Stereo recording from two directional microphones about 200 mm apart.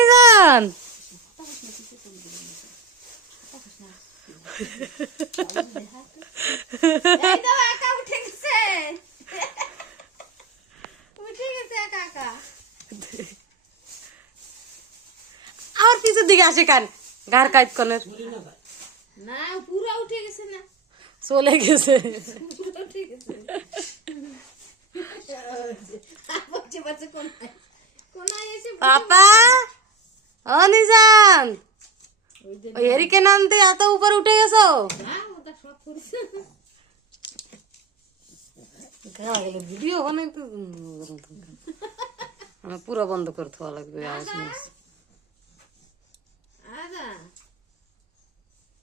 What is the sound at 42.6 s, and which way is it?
Speech, 5° right (ahead or behind).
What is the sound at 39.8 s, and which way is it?
Speech, 25° right (ahead or behind).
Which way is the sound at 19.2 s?
60° left (ahead or behind).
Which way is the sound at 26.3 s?
30° left (ahead or behind).